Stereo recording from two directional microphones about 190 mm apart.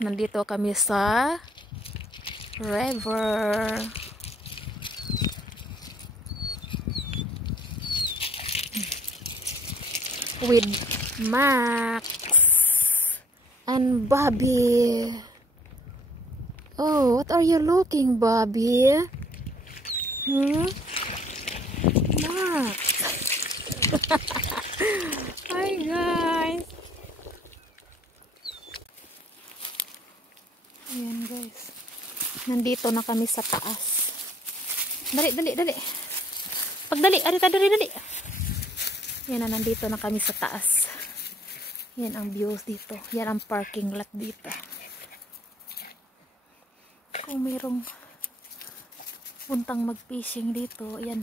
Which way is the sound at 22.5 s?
15° right (ahead or behind).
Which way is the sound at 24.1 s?
10° right (ahead or behind).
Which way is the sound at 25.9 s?
5° right (ahead or behind).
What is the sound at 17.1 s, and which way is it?
Speech, 20° right (ahead or behind).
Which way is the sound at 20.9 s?
35° left (ahead or behind).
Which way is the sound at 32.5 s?
15° left (ahead or behind).